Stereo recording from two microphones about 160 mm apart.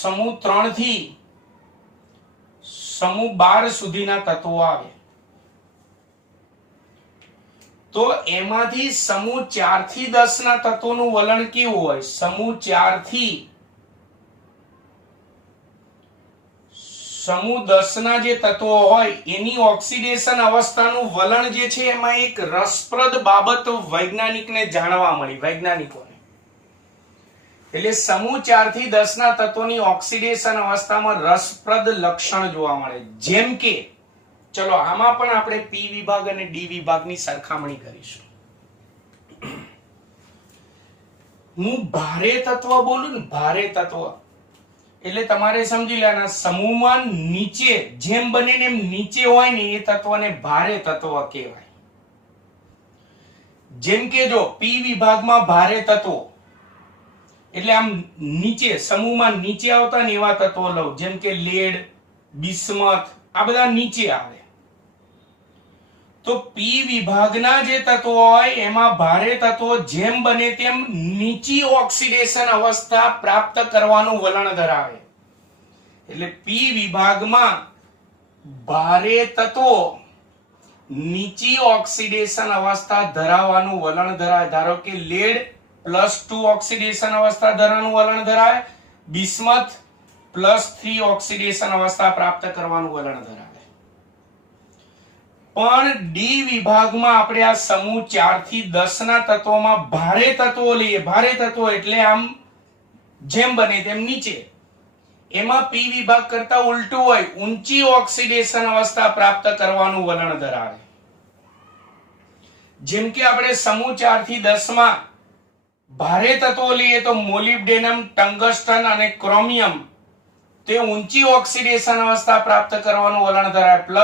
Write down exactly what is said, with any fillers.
સમૂહ ત્રણ થી સમૂહ બાર સુધીના તત્વો આવે તો એમાંથી સમૂહ ચાર થી દસ ના તત્વોનું વલણ કેવું હોય? સમૂહ ચાર થી સમૂહ દસ ના જે તત્વો હોય એની ઓક્સિડેશન અવસ્થાનું વલણ જે છે એમાં એક રસપ્રદ બાબત વૈજ્ઞાનિકને જાણવા મળી, વૈજ્ઞાનિકોને. એટલે સમૂહ ચાર થી દસ ના તત્વોની ઓક્સિડેશન અવસ્થામાં રસપ્રદ લક્ષણ જોવા મળે. જેમ કે ચલો આમાં પણ આપણે પી વિભાગ અને ડી વિભાગની સરખામણી કરીશું. હું ભારે તત્વ બોલું ને, ભારે તત્વ એટલે તમારે સમજી લેવાના સમૂહમાં નીચે જેમ બને ને એમ નીચે હોય ને એ તત્વને ભારે તત્વ કહેવાય. જેમ કે જો પી વિભાગમાં ભારે તત્વો એટલે આમ નીચે સમૂહમાં નીચે આવતા ને એવા તત્વો લઉં, જેમ કે લેડ, બિસ્મથ, આ બધા નીચે આવે. તો પી વિભાગના જે તત્વો હોય એમાં ભારે તત્વો જેમ બને તેમ નીચી ઓક્સિડેશન અવસ્થા પ્રાપ્ત કરવાનું વલણ ધરાવે. એટલે પી વિભાગમાં ભારે તત્વો નીચી ઓક્સિડેશન અવસ્થા ધરાવવાનું વલણ ધરાવે. ધારો કે લેડ પ્લસ ટુ ઓક્સિડેશન અવસ્થા ધરાવવાનું વલણ ધરાવે, બિસ્મથ પ્લસ થ્રી ઓક્સિડેશન અવસ્થા પ્રાપ્ત કરવાનું વલણ ધરાવે. પણ ડી વિભાગમાં આપણે આ સમૂહ ચાર થી દસ ના તત્વોમાં ભારે તત્વો લઈએ. ભારે તત્વો એટલે આમ જેમ બને તેમ નીચે. એમાં પી વિભાગ કરતા ઉલટું હોય, ઊંચી ઓક્સિડેશન અવસ્થા પ્રાપ્ત કરવાનું વલણ ધરાવે. જેમ કે આપણે સમૂહ ચાર થી દસ માં ભારે તત્વો લઈએ તો મોલિબ્ડેનમ, ટંગસ્ટન અને ક્રોમિયમ તે ઊંચી ઓક્સિડેશન અવસ્થા પ્રાપ્ત કરવાનું વલણ ધરાવે. પ્લસ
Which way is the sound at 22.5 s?
10° left (ahead or behind).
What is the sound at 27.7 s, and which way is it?
Speech, 15° left (ahead or behind).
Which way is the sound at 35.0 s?
25° left (ahead or behind).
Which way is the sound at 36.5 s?
Centre (ahead or behind).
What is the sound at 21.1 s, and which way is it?
Speech, 30° left (ahead or behind).